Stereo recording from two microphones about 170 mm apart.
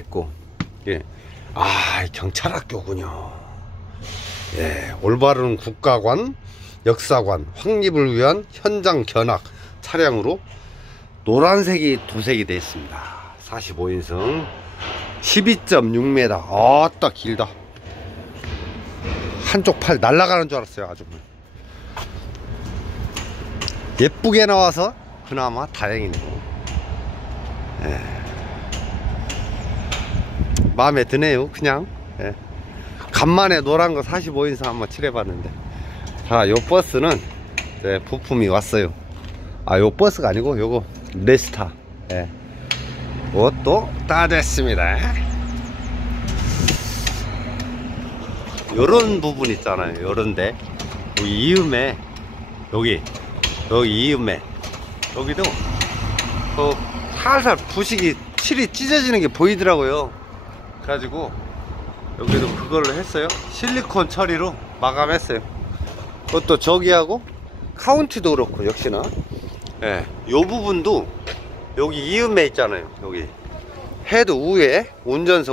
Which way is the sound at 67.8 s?
10° right (ahead or behind).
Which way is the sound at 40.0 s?
15° right (ahead or behind).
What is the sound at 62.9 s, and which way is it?
Speech, 5° left (ahead or behind).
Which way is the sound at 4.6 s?
Centre (ahead or behind).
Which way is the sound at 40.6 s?
Centre (ahead or behind).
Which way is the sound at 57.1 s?
10° right (ahead or behind).